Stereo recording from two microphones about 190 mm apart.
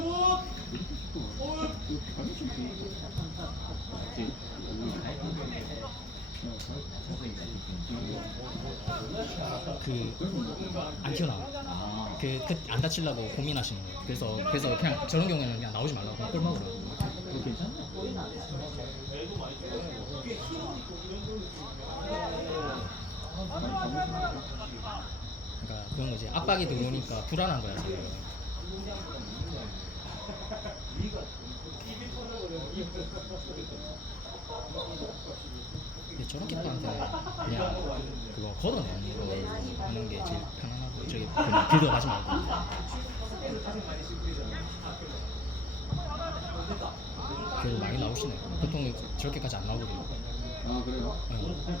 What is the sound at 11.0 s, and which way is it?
Speech, 45° left (ahead or behind).